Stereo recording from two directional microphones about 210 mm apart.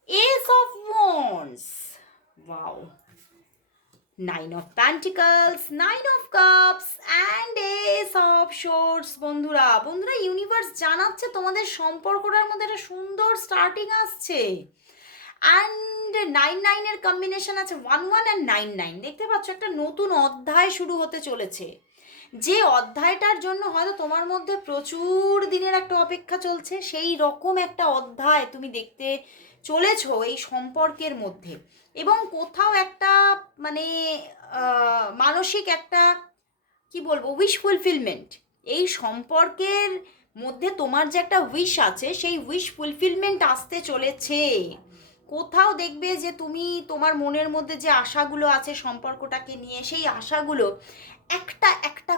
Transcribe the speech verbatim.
Ace of Wands. Wow. Nine of Pentacles, Nine of Cups and Ace of Swords. বন্ধুরা বন্ধুরা universe জানাচ্ছে তোমাদের সম্পর্কটার মধ্যে একটা সুন্দর স্টার্টিং আসছে। অ্যান্ড নাইন নাইনের কম্বিনেশন আছে, one one and nine nine. দেখতে পাচ্ছ একটা নতুন অধ্যায় শুরু হতে চলেছে, যে অধ্যায়টার জন্য হয়তো তোমার মধ্যে প্রচুর দিনের একটা অপেক্ষা চলছে। সেই রকম একটা অধ্যায় তুমি দেখতে চলেছ এই সম্পর্কের মধ্যে, এবং কোথাও একটা মানে মানসিক একটা কি বলবো উইশ ফুলফিলমেন্ট। এই সম্পর্কের মধ্যে তোমার যে একটা উইশ আছে, সেই উইশ ফুলফিলমেন্ট আসতে চলেছে। কোথাও দেখবে যে তুমি তোমার মনের মধ্যে যে আশাগুলো আছে সম্পর্কটাকে নিয়ে, সেই আশাগুলো একটা একটা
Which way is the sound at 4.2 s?
40° left (ahead or behind).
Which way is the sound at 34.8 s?
45° left (ahead or behind).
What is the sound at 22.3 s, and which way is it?
Speech, 45° left (ahead or behind).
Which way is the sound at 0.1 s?
30° left (ahead or behind).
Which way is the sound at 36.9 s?
45° left (ahead or behind).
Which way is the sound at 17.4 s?
45° left (ahead or behind).